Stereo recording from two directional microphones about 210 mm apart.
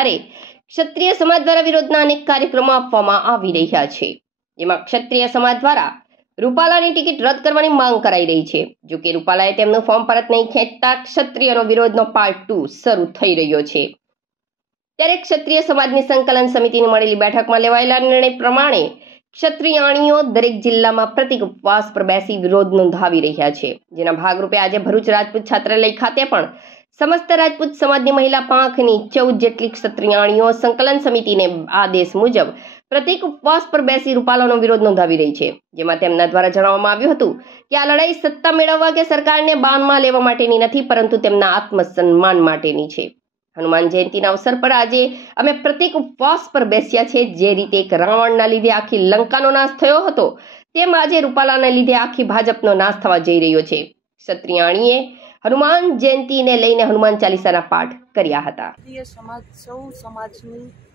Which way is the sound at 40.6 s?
15° right (ahead or behind).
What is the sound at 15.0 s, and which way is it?
A woman's voice, 15° right (ahead or behind).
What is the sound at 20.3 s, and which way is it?
A woman's voice, 15° right (ahead or behind).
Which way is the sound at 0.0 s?
15° right (ahead or behind).